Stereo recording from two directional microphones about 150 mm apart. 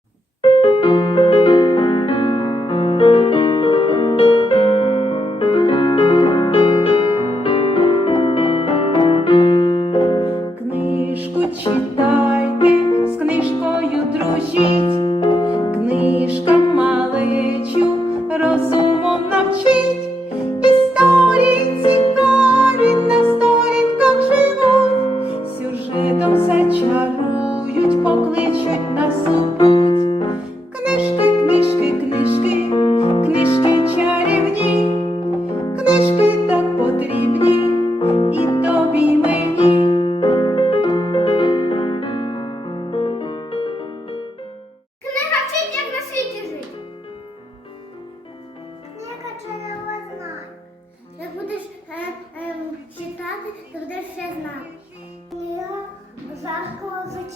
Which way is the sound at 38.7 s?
10° right (ahead or behind).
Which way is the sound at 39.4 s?
40° left (ahead or behind).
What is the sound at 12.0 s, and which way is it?
Music, 10° right (ahead or behind).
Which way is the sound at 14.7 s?
35° left (ahead or behind).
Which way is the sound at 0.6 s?
35° left (ahead or behind).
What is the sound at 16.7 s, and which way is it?
Music, 10° right (ahead or behind).